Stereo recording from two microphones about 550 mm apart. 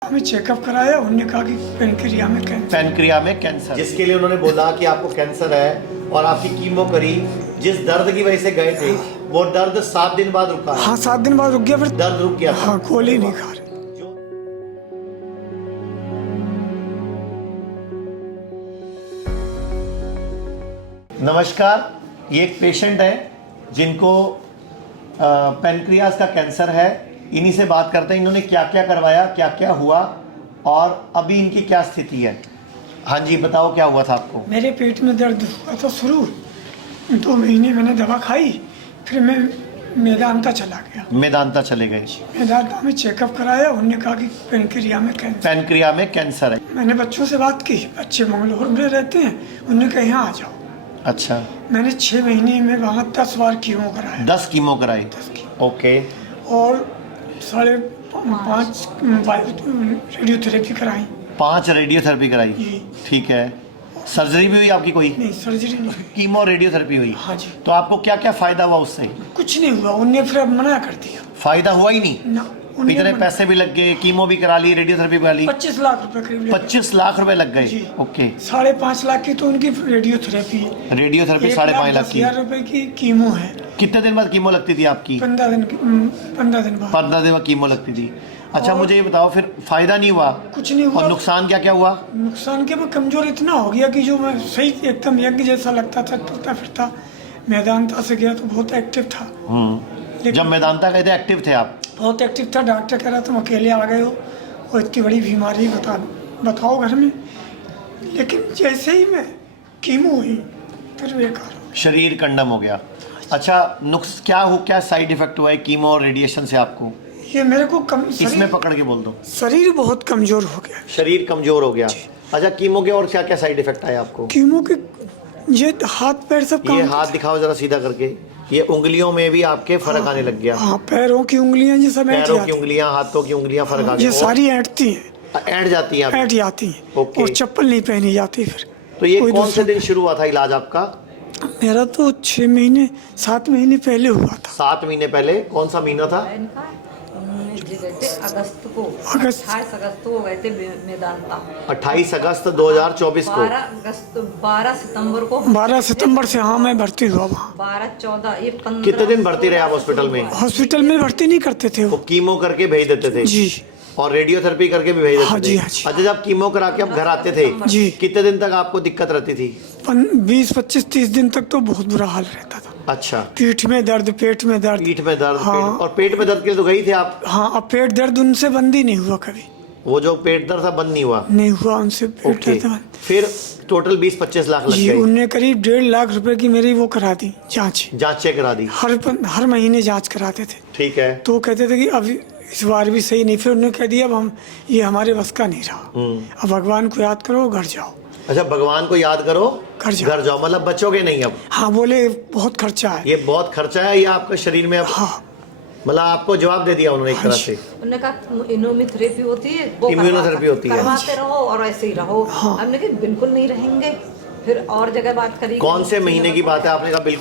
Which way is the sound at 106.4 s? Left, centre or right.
Right.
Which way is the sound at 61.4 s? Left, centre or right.
Left.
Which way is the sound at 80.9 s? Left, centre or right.
Left.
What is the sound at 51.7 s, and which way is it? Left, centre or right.
Speech, right.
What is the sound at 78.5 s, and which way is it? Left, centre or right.
Speech, right.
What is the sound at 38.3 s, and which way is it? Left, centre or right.
A man's voice, right.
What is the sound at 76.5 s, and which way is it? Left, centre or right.
Speech, left.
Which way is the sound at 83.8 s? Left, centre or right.
Left.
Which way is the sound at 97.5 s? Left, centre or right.
Right.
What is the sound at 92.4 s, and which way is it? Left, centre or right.
A woman's voice, right.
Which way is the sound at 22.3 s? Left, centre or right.
Left.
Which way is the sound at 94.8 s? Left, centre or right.
Right.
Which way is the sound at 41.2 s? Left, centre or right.
Left.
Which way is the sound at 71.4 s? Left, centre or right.
Left.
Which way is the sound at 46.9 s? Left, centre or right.
Right.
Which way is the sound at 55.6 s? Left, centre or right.
Left.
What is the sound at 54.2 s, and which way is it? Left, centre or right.
Speech, left.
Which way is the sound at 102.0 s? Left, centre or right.
Right.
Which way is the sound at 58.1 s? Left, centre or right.
Right.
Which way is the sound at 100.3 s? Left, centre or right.
Left.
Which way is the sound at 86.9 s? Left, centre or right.
Left.